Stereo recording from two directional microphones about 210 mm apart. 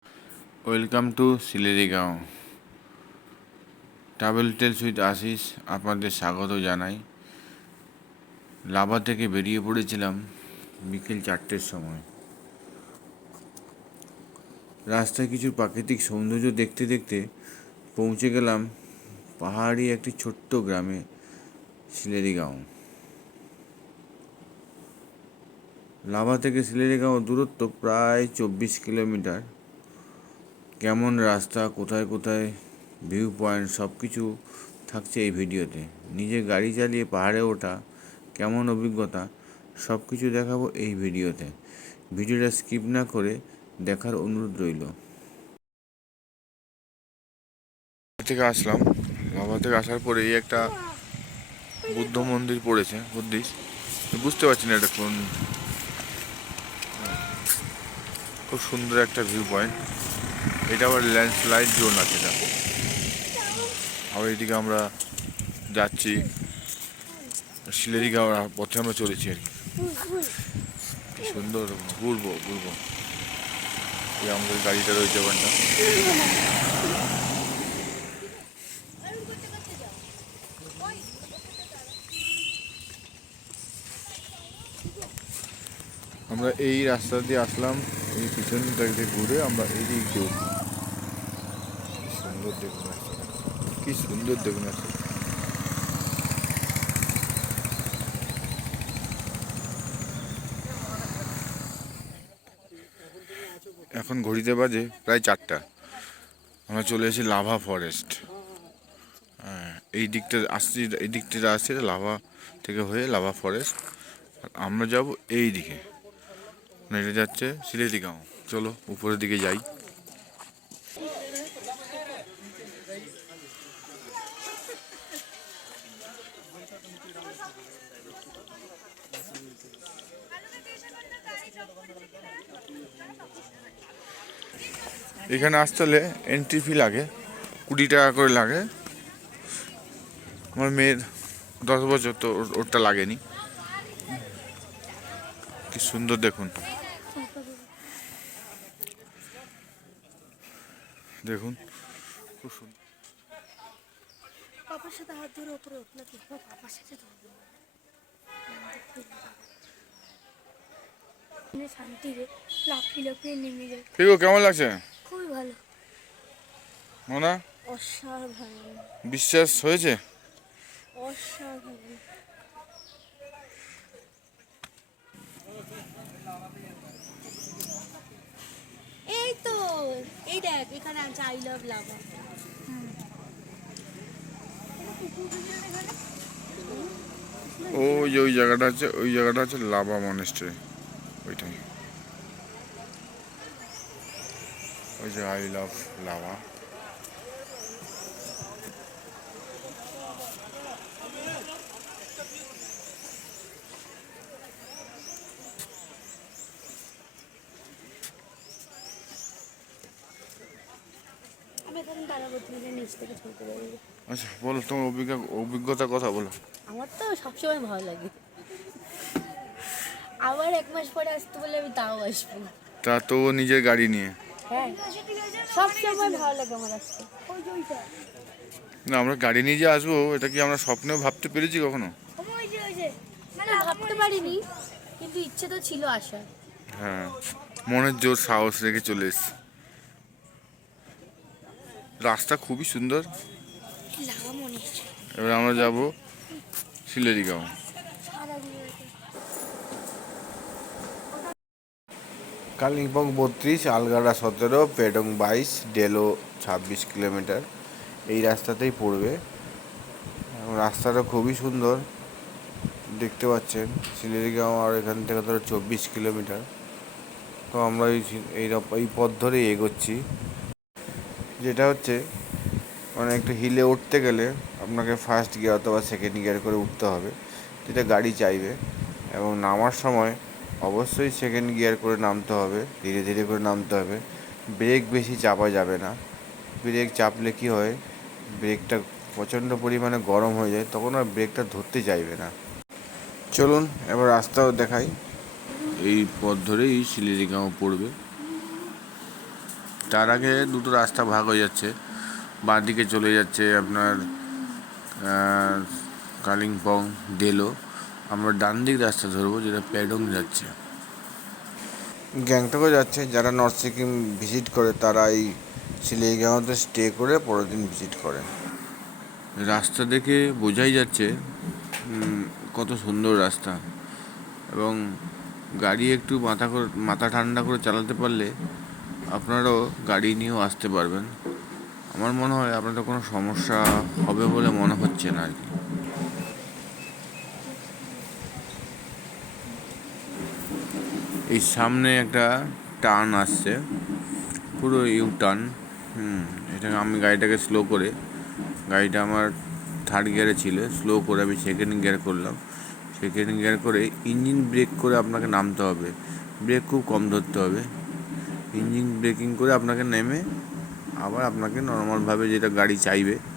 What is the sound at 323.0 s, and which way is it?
Speech, 5° left (ahead or behind).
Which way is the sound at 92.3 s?
10° right (ahead or behind).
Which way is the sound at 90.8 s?
Centre (ahead or behind).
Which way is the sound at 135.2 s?
10° right (ahead or behind).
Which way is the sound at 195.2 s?
5° right (ahead or behind).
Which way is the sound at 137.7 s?
5° right (ahead or behind).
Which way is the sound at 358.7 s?
5° left (ahead or behind).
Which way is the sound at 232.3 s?
40° right (ahead or behind).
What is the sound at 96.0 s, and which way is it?
Vehicle, 25° left (ahead or behind).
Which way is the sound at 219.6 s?
Centre (ahead or behind).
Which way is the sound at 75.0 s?
40° right (ahead or behind).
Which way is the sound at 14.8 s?
10° left (ahead or behind).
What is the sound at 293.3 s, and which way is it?
Speech, 10° left (ahead or behind).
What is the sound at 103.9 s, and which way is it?
Speech, 10° right (ahead or behind).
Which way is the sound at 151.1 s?
10° right (ahead or behind).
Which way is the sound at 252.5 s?
Centre (ahead or behind).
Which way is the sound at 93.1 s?
20° right (ahead or behind).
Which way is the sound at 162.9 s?
40° right (ahead or behind).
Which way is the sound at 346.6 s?
Centre (ahead or behind).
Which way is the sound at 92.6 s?
25° right (ahead or behind).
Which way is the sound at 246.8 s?
5° left (ahead or behind).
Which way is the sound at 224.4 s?
25° right (ahead or behind).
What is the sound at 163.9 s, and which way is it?
Speech, 5° right (ahead or behind).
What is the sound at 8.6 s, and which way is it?
Speech, 5° left (ahead or behind).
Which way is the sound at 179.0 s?
40° right (ahead or behind).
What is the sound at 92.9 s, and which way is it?
Speech, 5° right (ahead or behind).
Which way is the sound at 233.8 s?
20° right (ahead or behind).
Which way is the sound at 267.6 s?
5° left (ahead or behind).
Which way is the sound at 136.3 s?
10° right (ahead or behind).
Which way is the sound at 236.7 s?
5° left (ahead or behind).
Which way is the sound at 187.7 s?
Centre (ahead or behind).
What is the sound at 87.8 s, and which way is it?
Speech, 50° left (ahead or behind).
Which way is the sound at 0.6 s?
10° left (ahead or behind).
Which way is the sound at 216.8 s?
20° right (ahead or behind).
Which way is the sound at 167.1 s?
5° right (ahead or behind).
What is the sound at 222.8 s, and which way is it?
Speech, centre (ahead or behind).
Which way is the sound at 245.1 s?
5° left (ahead or behind).